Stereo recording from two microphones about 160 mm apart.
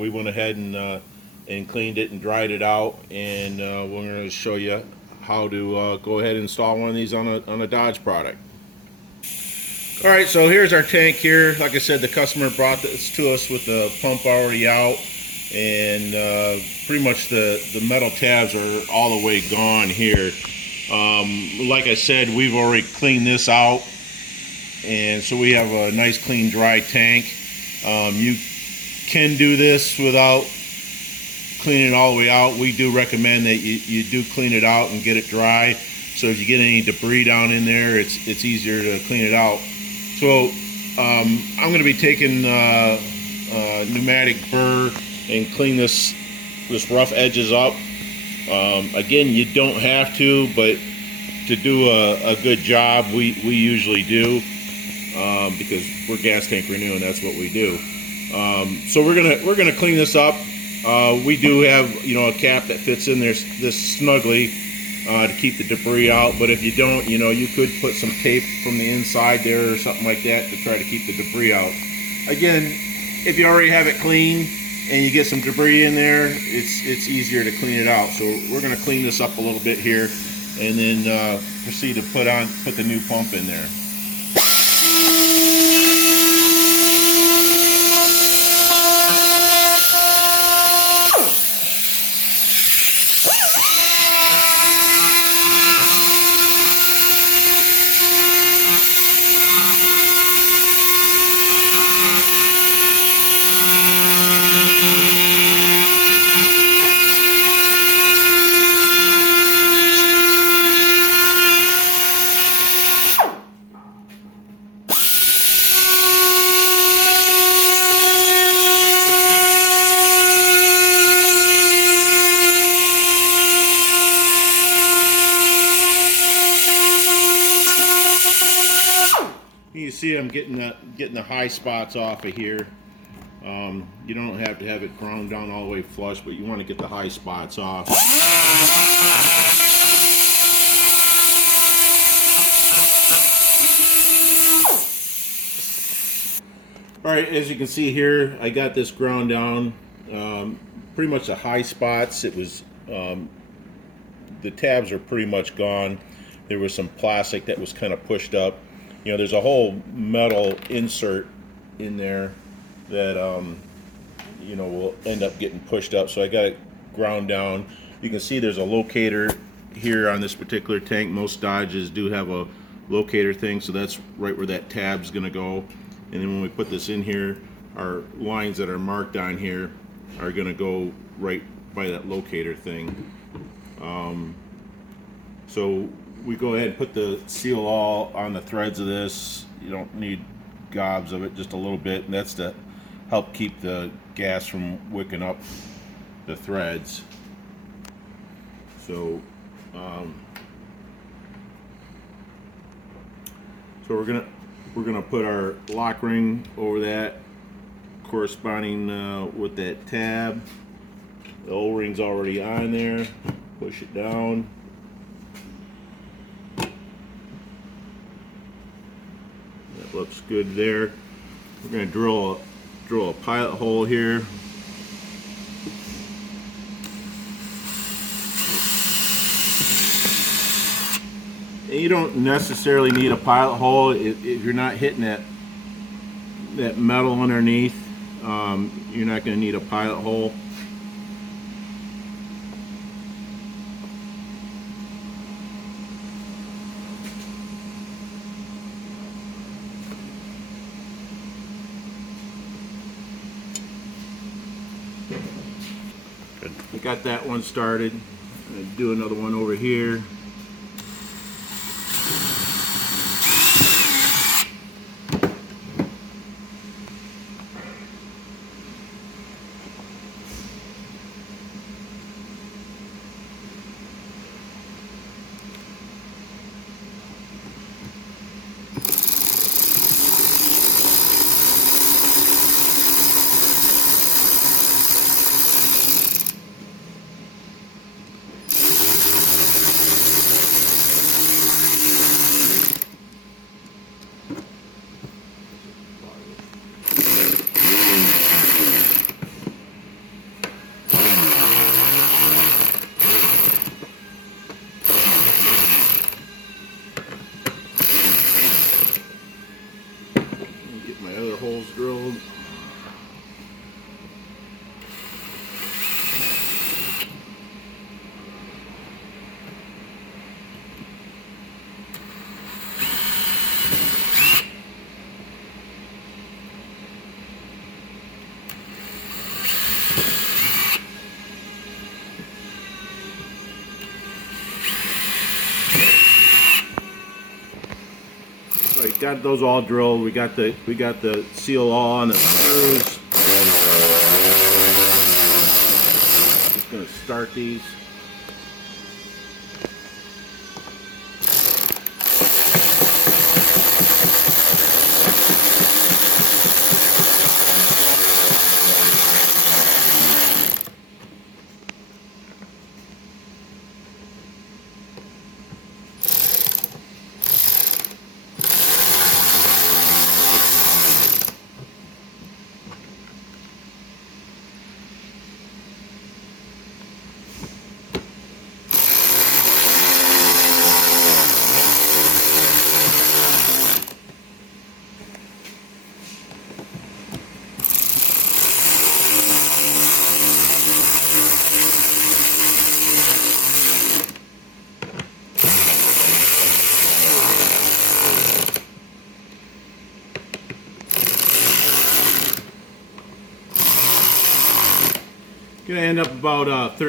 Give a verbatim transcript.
We went ahead and uh, and cleaned it and dried it out, and uh, we're going to show you how to uh, go ahead and install one of these on a, on a Dodge product. Alright, so here's our tank here. Like I said, the customer brought this to us with the pump already out, and uh, pretty much the, the metal tabs are all the way gone here. Um, like I said, we've already cleaned this out, and so we have a nice clean dry tank. Um, you can do this without cleaning it all the way out. We do recommend that you, you do clean it out and get it dry, so if you get any debris down in there, it's it's easier to clean it out. So um, I'm going to be taking uh, uh, pneumatic burr and clean this this rough edges up. Um, again, you don't have to, but to do a, a good job, we, we usually do, um, because we're gas tank renew and that's what we do. Um, so we're gonna we're gonna clean this up. Uh, we do have, you know, a cap that fits in there this snugly uh, to keep the debris out. But if you don't, you know, you could put some tape from the inside there or something like that to try to keep the debris out. Again, if you already have it clean and you get some debris in there, it's it's easier to clean it out. So we're gonna clean this up a little bit here, and then uh, proceed to put on put the new pump in there. You see I'm getting the getting the high spots off of here. Um, you don't have to have it ground down all the way flush, but you want to get the high spots off. Alright, as you can see here, I got this ground down. Um, pretty much the high spots, it was um, the tabs are pretty much gone. There was some plastic that was kind of pushed up. You know, there's a whole metal insert in there that, um, you know, will end up getting pushed up. So I got it ground down. You can see there's a locator here on this particular tank. Most Dodges do have a locator thing, so that's right where that tab's going to go. And then when we put this in here, our lines that are marked on here are going to go right by that locator thing. Um, so we go ahead and put the seal all on the threads of this. You don't need gobs of it, just a little bit, and that's to help keep the gas from wicking up the threads. So um, so we're gonna we're gonna put our lock ring over that corresponding uh, with that tab. The O-ring's already on there. Push it down. That looks good there. We're going to drill a, drill a pilot hole here. And you don't necessarily need a pilot hole if, if you're not hitting that that metal underneath. Um, you're not going to need a pilot hole. Good. I got that one started. I'm going to do another one over here. Holes drilled. Got those all drilled. We got the we got the seal all on the screws. Just gonna start these. Gonna end up about uh, thirty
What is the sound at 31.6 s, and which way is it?
Speech, 75° left (ahead or behind).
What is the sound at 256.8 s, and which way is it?
Speech, 10° left (ahead or behind).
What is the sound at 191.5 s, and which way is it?
Speech, 5° left (ahead or behind).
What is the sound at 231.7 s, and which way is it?
Speech, 10° right (ahead or behind).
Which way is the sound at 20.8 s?
55° left (ahead or behind).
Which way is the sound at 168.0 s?
25° left (ahead or behind).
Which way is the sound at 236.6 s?
10° left (ahead or behind).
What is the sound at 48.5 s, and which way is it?
Speech, 65° left (ahead or behind).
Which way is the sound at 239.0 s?
5° left (ahead or behind).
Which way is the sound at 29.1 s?
85° left.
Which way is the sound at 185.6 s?
5° left (ahead or behind).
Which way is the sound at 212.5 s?
55° left (ahead or behind).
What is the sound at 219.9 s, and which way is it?
Speech, 15° left (ahead or behind).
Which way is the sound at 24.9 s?
60° left (ahead or behind).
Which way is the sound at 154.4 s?
65° left (ahead or behind).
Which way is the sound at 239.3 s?
5° left (ahead or behind).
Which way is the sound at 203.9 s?
15° left (ahead or behind).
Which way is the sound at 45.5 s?
50° left (ahead or behind).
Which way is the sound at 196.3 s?
Centre (ahead or behind).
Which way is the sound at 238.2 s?
5° left (ahead or behind).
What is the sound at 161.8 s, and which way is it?
Speech, 30° left (ahead or behind).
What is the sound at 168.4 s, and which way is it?
Speech, 5° left (ahead or behind).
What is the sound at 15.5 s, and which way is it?
Speech, 90° left.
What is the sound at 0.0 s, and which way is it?
Speech, 45° left (ahead or behind).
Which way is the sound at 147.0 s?
25° left (ahead or behind).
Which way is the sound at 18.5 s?
45° left (ahead or behind).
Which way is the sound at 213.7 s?
35° left (ahead or behind).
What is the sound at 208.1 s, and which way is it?
Speech, 10° left (ahead or behind).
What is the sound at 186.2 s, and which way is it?
Speech, 15° left (ahead or behind).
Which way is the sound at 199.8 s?
5° left (ahead or behind).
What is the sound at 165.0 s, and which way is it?
Speech, 45° left (ahead or behind).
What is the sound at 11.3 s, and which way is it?
Speech, 75° left (ahead or behind).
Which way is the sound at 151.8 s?
65° left (ahead or behind).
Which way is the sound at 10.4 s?
90° left.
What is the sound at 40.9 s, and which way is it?
Speech, 90° left.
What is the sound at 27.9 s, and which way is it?
Speech, 70° left (ahead or behind).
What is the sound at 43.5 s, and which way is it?
Speech, 80° left.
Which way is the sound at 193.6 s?
15° left (ahead or behind).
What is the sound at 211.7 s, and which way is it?
Speech, 35° left (ahead or behind).